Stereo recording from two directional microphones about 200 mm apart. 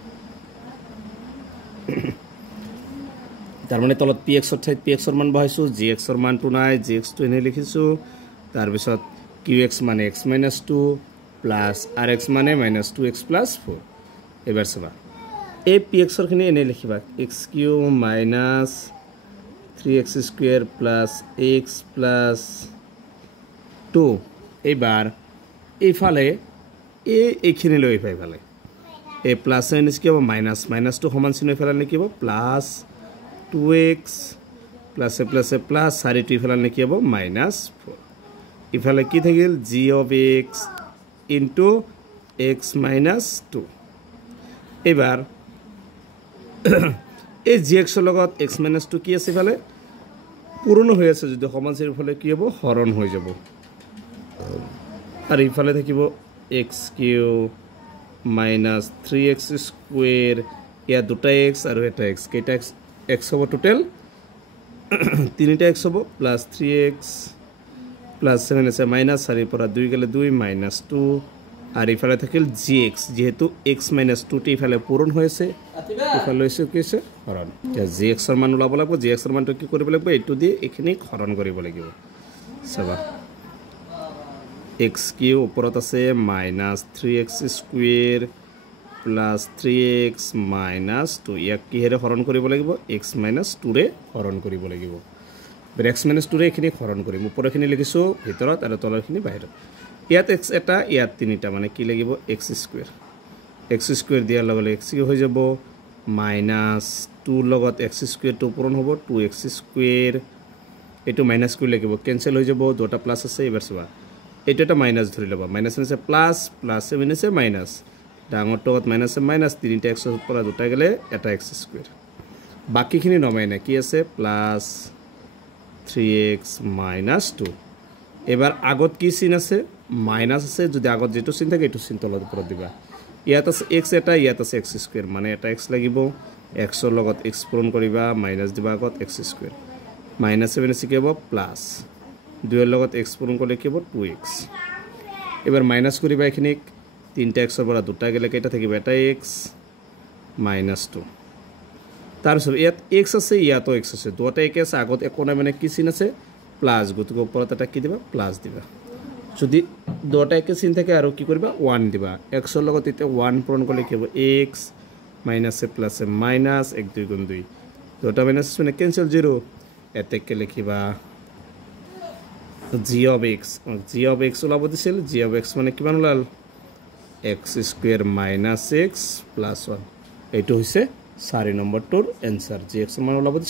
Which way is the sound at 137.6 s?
60° right (ahead or behind).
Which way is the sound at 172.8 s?
65° right (ahead or behind).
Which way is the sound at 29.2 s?
60° right (ahead or behind).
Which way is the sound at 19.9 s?
60° right (ahead or behind).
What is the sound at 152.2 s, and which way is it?
Speech, 55° right (ahead or behind).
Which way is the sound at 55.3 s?
60° right (ahead or behind).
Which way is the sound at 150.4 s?
55° right (ahead or behind).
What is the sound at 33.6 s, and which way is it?
Speech, 60° right (ahead or behind).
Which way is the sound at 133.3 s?
55° right (ahead or behind).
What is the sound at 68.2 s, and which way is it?
A man's voice, 60° right (ahead or behind).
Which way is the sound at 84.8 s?
55° right (ahead or behind).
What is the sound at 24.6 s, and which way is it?
Speech, 50° right (ahead or behind).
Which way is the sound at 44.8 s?
55° right (ahead or behind).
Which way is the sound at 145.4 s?
55° right (ahead or behind).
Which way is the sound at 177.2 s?
60° right (ahead or behind).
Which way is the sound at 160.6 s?
65° right (ahead or behind).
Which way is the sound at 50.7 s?
55° right (ahead or behind).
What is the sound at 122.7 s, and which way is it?
Speech, 50° right (ahead or behind).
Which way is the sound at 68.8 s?
60° right (ahead or behind).